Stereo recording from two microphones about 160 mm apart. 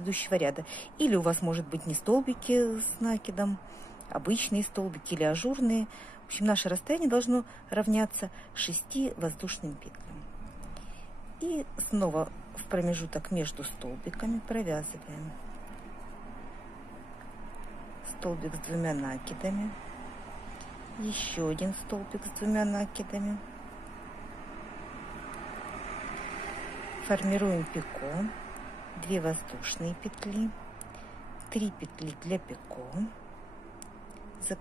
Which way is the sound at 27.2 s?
10° left (ahead or behind).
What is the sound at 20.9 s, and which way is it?
Speech, 10° left (ahead or behind).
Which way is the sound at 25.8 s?
40° left (ahead or behind).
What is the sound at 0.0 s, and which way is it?
Speech, 10° left (ahead or behind).